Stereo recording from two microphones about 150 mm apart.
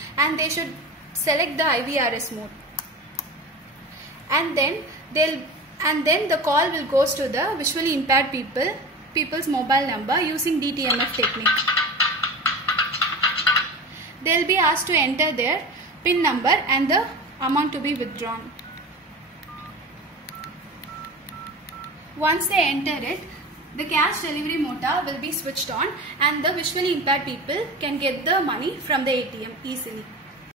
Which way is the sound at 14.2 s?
15° right (ahead or behind).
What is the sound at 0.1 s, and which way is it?
A woman's voice, 20° right (ahead or behind).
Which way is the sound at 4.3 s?
20° right (ahead or behind).